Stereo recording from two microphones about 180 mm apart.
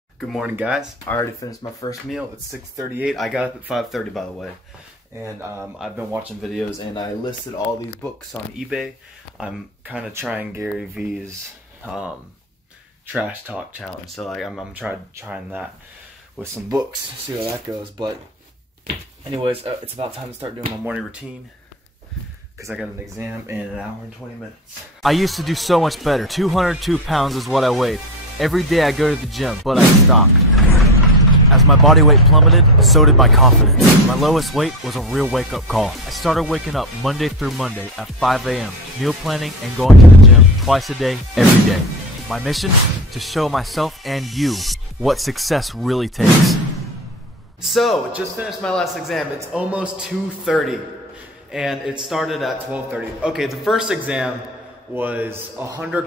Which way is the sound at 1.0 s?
15° left (ahead or behind).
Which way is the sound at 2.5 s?
15° right (ahead or behind).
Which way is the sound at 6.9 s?
25° left (ahead or behind).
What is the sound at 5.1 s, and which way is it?
Speech, 15° right (ahead or behind).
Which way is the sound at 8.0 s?
Centre (ahead or behind).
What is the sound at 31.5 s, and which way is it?
Speech, centre (ahead or behind).